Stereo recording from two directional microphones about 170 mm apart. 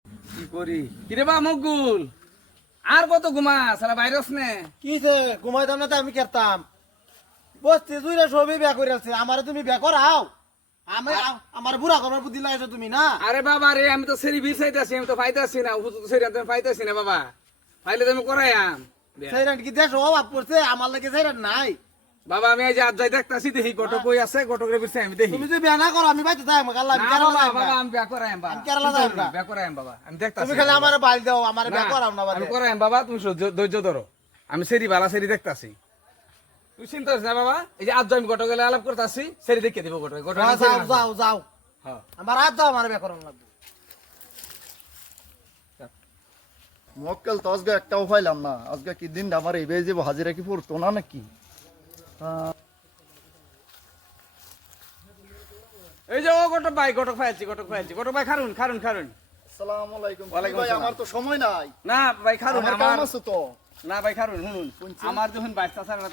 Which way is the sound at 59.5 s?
10° right (ahead or behind).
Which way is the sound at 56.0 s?
Centre (ahead or behind).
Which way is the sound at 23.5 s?
10° right (ahead or behind).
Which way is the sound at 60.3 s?
Centre (ahead or behind).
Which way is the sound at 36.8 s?
5° right (ahead or behind).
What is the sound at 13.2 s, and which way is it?
Speech, 5° right (ahead or behind).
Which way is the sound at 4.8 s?
30° left (ahead or behind).